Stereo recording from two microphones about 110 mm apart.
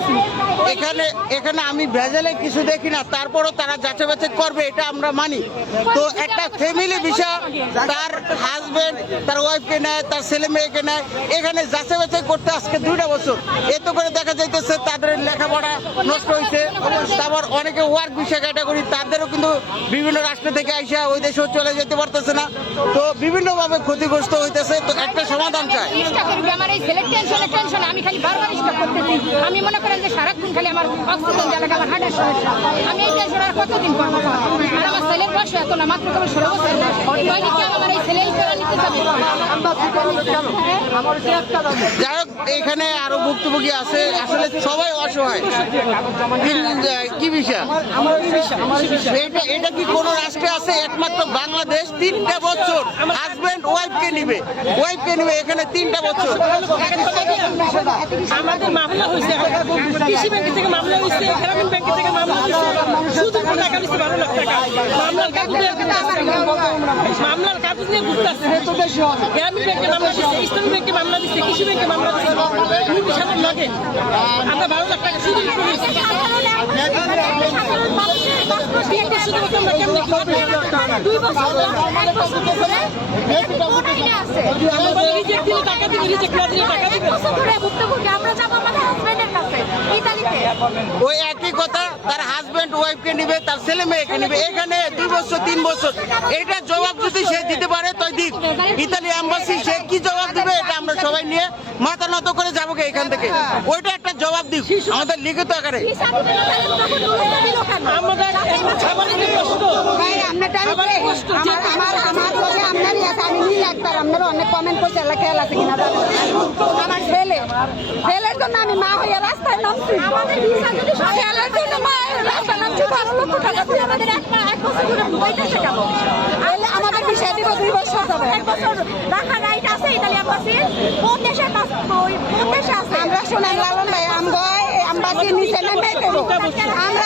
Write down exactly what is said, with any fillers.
এখানে এখানে আমি ভেজালে কিছু দেখি না, তারপরও তারা যাচাই বাছাই করবে, এটা আমরা মানি। তো একটা ফ্যামিলি বিষয়, তার হাজবেন্ড তার ওয়াইফকে নেয়, তার ছেলে মেয়েকে নেয়, এখানে যাচাই বাছাই করতে আজকে দুইটা বছর। এত করে দেখা যাইতেছে তাদের লেখাপড়া নষ্ট হয়েছে, তারপর অনেকে ওয়ার্ক ভিসা ক্যাটাগরি, তাদেরও কিন্তু বিভিন্ন রাষ্ট্র থেকে আইসা ওই দেশেও চলে যেতে পারতেছে না, তো বিভিন্নভাবে ক্ষতিগ্রস্ত হইতেছে। তো একটা সমাধান চাই। আমি খালি বারবার স্টপ করতেছি, আমি মনে করেন যে সারাক্ষণ খালি আমার অক্সিজেন দেওয়া লাগে, আমার হার্টের সমস্যা, আমি এই টেনশন আর কতদিন করবো? আর আমার ছেলের বয়স এত না, মাত্র কেবল ষোলো বছর বয়স, আমার এই ছেলে এই করে নিতে যাবে। যাই হোক, এখানে আরো ভুক্তভোগী আছে, আসলে সবাই অসহায়। কি বিষয় এটা? এটা কি কোন রাষ্ট্রে আছে? একমাত্র বাংলাদেশ। তিনটা বছর হাজবেন্ড ওয়াইফকে নিবে, ওয়াইফকে নিবে, এখানে তিনটা বছর। আমাদের মামলা হয়েছে, কৃষি ব্যাংক থেকে মামলা হয়েছে, গ্রামীণ ব্যাংক থেকে মামলা হয়েছে, শুধু টাকা নিচ্ছে বারো লাখ টাকা। মামলার কাগজ মামলার কাগজ নিয়ে ঘুরতে আসছে। গ্রামীণ ব্যাংকে মামলা দিচ্ছে, ইসলামী ব্যাংকে মামলা দিচ্ছে, কৃষি ব্যাংকে মামলা দিচ্ছে, লাগে আমরা বারো লাখ টাকা শুধু ওই একই কথা, তার হাজবেন্ড ওয়াইফকে নিবে, তার ছেলে মেয়েকে নিবে, এখানে দুই বছর তিন বছর। এটা জবাব যদি সে দিতে পারে তো দিক। ইতালি এম্বাসি সে কি জবাব দিবে, এটা আমরা সবাই নিয়ে মাথা নত করে যাবো এখান থেকে। ওইটা একটা জবাব দিক আমাদের লিখিত আকারে। অনেক কমেন্ট করছে, খেয়াল আছে কিনা আমার ছেলে ছেলের জন্য আমি মা হইয়া রাস্তায় নামছি, ছেলের জন্য মা রাস্তায় নামছি, বারো লক্ষ টাকা দিয়ে আমাদের এক বছর ধরে বইতেছে কেন? আমাদের বিষয় দিব দুই বছর যাবে, এক বছর রাখা রাইট আছে ইতালি এম্বাসি। কোন দেশে কোন দেশে আছে আমরা শোনাই লালন ভাই, আমরা এম্বাসি নিচে নেমে দেবো আমরা।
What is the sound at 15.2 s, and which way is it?
A man's voice, 25° left (ahead or behind).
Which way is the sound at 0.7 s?
5° left (ahead or behind).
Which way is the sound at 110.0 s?
15° left (ahead or behind).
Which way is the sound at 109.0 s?
45° right (ahead or behind).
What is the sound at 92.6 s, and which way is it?
A man's voice, centre (ahead or behind).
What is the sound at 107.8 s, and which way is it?
A man's voice, 50° right (ahead or behind).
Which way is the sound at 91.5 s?
Centre (ahead or behind).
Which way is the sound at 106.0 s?
35° right (ahead or behind).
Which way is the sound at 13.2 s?
Centre (ahead or behind).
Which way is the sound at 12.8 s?
10° left (ahead or behind).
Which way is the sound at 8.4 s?
Centre (ahead or behind).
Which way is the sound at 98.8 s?
Centre (ahead or behind).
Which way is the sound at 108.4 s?
25° right (ahead or behind).